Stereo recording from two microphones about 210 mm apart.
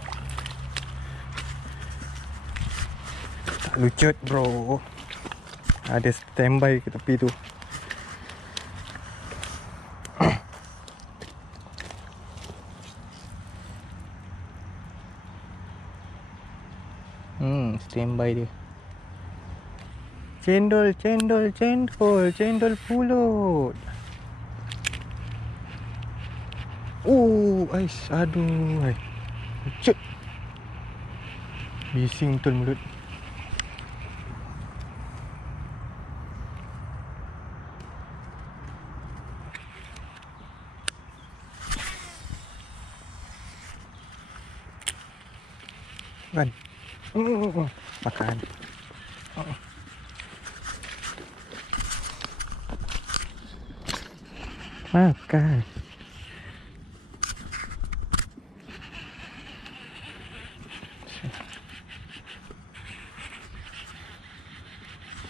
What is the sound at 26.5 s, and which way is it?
Speech, centre (ahead or behind).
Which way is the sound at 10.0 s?
Centre (ahead or behind).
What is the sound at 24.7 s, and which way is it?
Walk, centre (ahead or behind).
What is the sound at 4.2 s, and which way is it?
Speech, centre (ahead or behind).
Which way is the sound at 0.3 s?
Centre (ahead or behind).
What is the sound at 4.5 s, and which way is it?
Speech, 25° left (ahead or behind).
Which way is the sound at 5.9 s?
5° right (ahead or behind).